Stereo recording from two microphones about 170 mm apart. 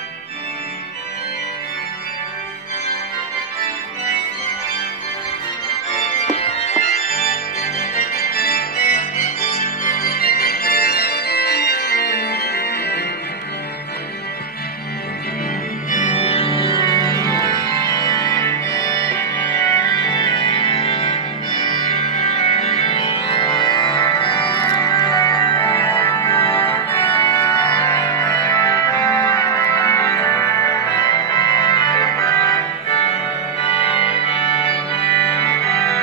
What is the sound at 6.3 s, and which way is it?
Organ, 40° left (ahead or behind).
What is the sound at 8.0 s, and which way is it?
Organ, 65° left (ahead or behind).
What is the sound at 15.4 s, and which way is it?
Organ, 50° left (ahead or behind).